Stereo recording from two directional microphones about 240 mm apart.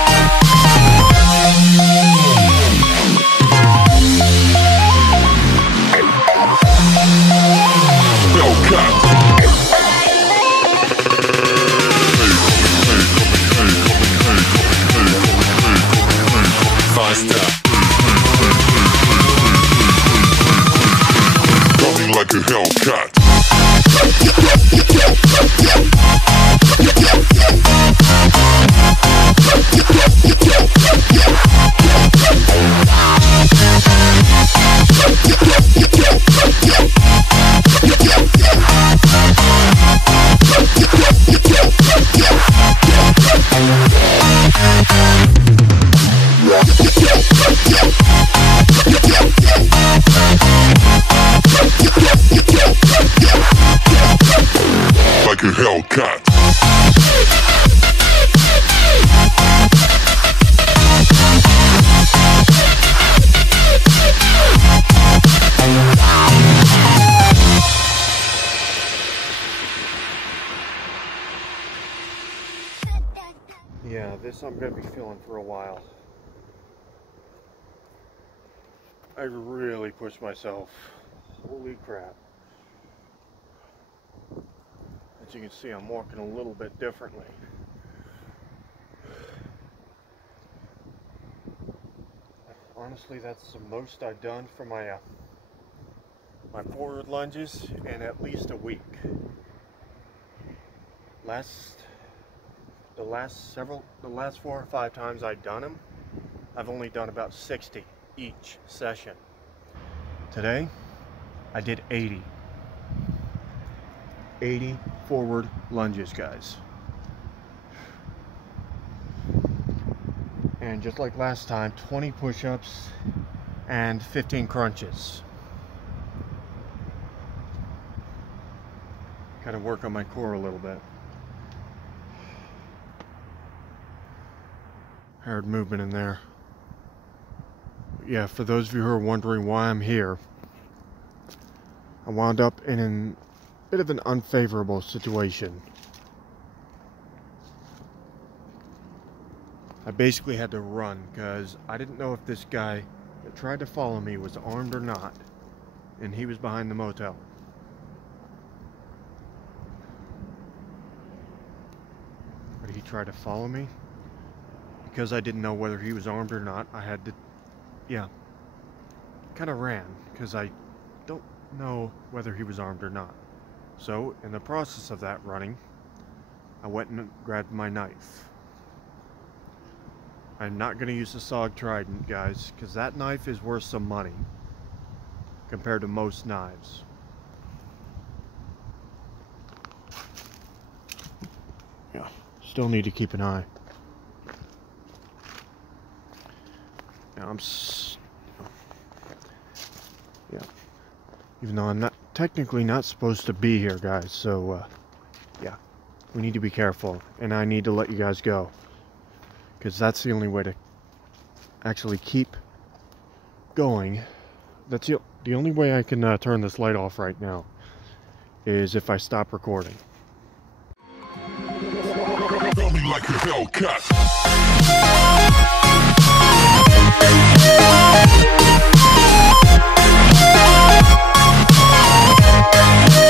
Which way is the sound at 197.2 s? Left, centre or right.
Centre.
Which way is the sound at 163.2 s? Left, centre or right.
Centre.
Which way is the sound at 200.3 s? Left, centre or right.
Centre.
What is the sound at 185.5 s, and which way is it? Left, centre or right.
Speech, centre.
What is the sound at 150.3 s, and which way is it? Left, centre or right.
Speech, centre.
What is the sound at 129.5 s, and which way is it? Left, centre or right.
Speech, centre.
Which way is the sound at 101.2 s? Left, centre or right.
Centre.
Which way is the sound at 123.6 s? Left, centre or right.
Centre.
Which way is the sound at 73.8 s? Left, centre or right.
Centre.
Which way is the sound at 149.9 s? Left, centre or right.
Centre.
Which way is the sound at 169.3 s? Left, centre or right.
Centre.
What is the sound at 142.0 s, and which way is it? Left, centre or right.
Speech, centre.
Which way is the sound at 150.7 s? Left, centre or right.
Centre.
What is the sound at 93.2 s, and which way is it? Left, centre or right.
Speech, centre.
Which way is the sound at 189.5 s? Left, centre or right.
Centre.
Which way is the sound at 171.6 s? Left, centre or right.
Centre.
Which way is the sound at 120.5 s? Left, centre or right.
Centre.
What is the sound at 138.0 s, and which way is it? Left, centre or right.
Speech, centre.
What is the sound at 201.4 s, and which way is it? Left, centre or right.
Speech, centre.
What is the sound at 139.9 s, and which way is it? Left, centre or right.
Speech, centre.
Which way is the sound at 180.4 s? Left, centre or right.
Centre.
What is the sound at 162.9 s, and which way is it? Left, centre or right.
Speech, centre.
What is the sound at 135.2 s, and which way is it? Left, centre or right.
Speech, centre.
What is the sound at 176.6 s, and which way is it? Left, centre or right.
Speech, centre.